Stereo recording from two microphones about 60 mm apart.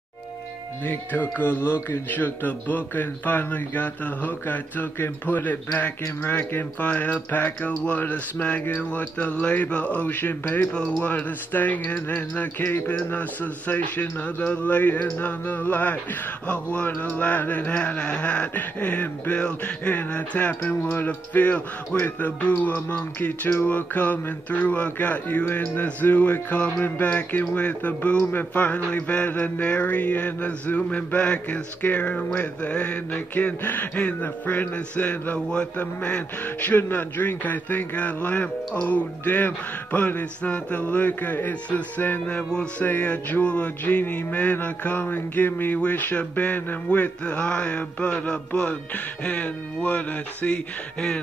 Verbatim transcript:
Nick took a look and shook the book and finally got the hook I took and put it back in rack and fire packer. What a smacking with the labor, ocean paper, what a stangin' and the caping, the cessation of the laying on the light. Oh, what a lad that had a hat and build and a tapping, what a feel with a boo, a monkey too, a coming through. I got you in the zoo, a coming back in with a boom and finally veterinary and a zooming back and scaring with the and the kin and the friend that said, oh, what the man should not drink. I think I lamp, oh damn, but it's not the liquor, it's the sand that will say a jewel, a genie man, I come and give me wish a band and with the higher but a bud and what I see and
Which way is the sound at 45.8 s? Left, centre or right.
Left.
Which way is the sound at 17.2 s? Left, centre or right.
Left.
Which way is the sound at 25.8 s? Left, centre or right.
Left.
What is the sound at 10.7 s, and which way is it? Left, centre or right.
Speech, centre.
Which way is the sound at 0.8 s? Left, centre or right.
Left.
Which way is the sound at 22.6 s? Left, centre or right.
Left.